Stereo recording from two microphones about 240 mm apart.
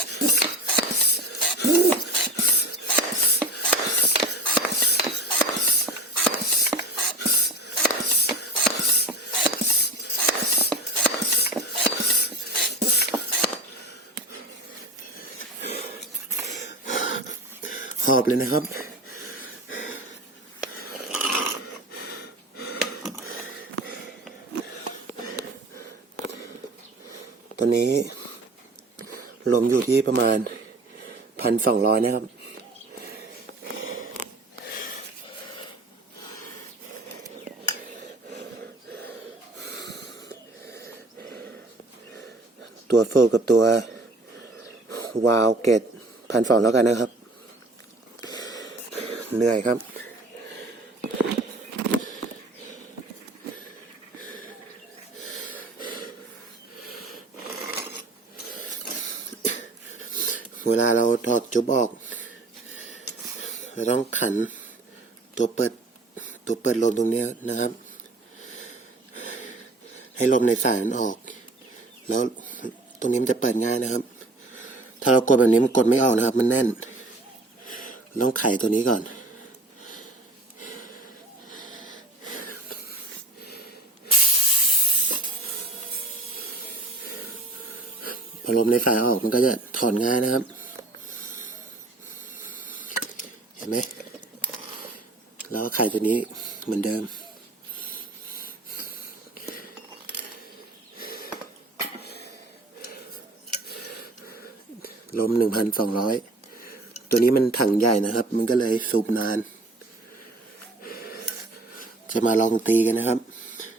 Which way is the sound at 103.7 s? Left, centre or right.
Left.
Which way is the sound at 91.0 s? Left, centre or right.
Left.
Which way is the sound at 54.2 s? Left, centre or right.
Left.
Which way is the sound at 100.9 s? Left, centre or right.
Left.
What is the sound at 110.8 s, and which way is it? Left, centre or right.
Gasp, left.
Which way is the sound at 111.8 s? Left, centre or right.
Left.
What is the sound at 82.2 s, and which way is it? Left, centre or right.
Wheeze, left.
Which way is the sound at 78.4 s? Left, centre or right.
Left.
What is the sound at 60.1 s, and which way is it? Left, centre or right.
Speech, left.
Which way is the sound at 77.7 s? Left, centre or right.
Left.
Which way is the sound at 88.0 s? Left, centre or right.
Left.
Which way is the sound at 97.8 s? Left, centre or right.
Left.